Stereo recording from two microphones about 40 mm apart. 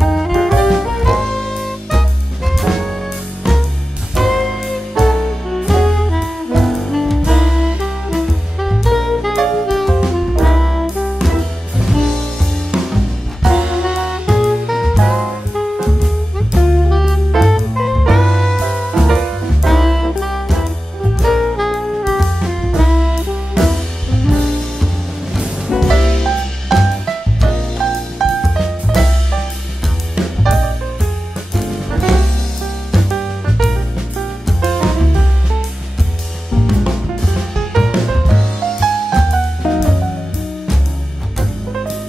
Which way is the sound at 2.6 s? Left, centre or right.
Centre.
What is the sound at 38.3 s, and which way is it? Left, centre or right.
Music, centre.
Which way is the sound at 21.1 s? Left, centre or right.
Centre.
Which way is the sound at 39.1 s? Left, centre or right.
Centre.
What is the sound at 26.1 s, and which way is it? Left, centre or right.
Music, centre.